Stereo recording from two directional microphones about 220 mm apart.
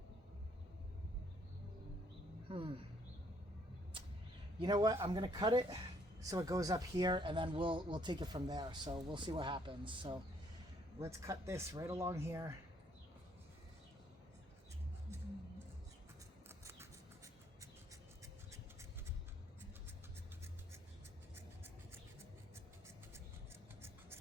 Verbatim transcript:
Hmm. You know what? I'm gonna cut it so it goes up here, and then we'll we'll take it from there. So we'll see what happens. So let's cut this right along here.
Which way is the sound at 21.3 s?
10° right (ahead or behind).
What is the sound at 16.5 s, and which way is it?
Music, 10° right (ahead or behind).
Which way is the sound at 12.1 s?
10° right (ahead or behind).